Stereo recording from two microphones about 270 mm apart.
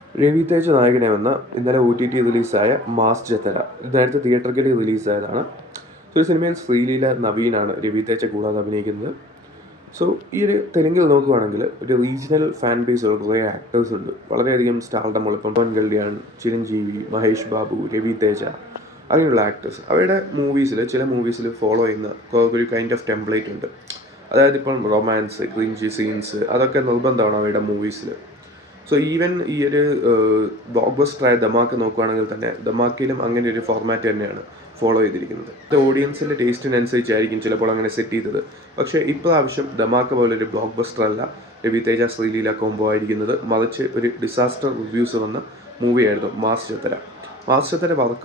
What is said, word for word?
രവി തേജ് നായകനാവുന്ന ഇന്നലെ O T T റിലീസായ mass ജത്തര ഇത് നേരത്തെ തിയേറ്ററിൽ റിലീസായതാണ്. സോ ഈ സിനിമയിൽ ശ്രീലീല നവീനാണ് രവി തേജ കൂടാതെ അഭിനയിക്കുന്നത്. സോ ഈ ഒരു തെലുങ്കിൽ നോക്കുകയാണെങ്കിൽ ഒരു റീജിയണൽ ഫാൻ ബേസുള്ള കുറേ ആക്ടേഴ്സ് ഉണ്ട്. വളരെയധികം സ്റ്റാർഡമുള്ള ഇപ്പം പവൻ കല്യാൺ, ചിരഞ്ജീവി, മഹേഷ് ബാബു, രവി തേജ അങ്ങനെയുള്ള ആക്ടേഴ്സ്. അവരുടെ മൂവീസിൽ ചില മൂവീസിൽ ഫോളോ ചെയ്യുന്ന ഒരു കൈൻഡ് ഓഫ് ടെംപ്ലേറ്റ് ഉണ്ട്. അതായത് ഇപ്പം റൊമാൻസ്, ക്രിഞ്ചി സീൻസ് അതൊക്കെ നിർബന്ധമാണ് അവരുടെ മൂവീസിൽ. സോ ഈവൻ ഈ ഒരു ബ്ലോക്ക് ബസ്റ്ററായ ധമാക്ക നോക്കുകയാണെങ്കിൽ തന്നെ ധമാക്കയിലും അങ്ങനെ ഒരു ഫോർമാറ്റ് തന്നെയാണ് ഫോളോ ചെയ്തിരിക്കുന്നത്. ഓഡിയൻസിൻ്റെ ടേസ്റ്റിനനുസരിച്ചായിരിക്കും ചിലപ്പോൾ അങ്ങനെ സെറ്റ് ചെയ്തത്. പക്ഷേ ഇപ്രാവശ്യം ധമാക്ക പോലൊരു ബ്ലോക്ക് ബസ്റ്റർ അല്ല രവി തേജ ശ്രീലീല കോംബോ ആയിരിക്കുന്നത്. മറിച്ച് ഒരു ഡിസാസ്റ്റർ റിവ്യൂസ് വന്ന മൂവിയായിരുന്നു മാസ് ജത്തര. Mass ജത്തര work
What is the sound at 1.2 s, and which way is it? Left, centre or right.
Speech, right.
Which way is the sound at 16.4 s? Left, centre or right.
Centre.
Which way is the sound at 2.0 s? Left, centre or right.
Centre.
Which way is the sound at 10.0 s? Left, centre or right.
Centre.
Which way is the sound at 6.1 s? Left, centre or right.
Centre.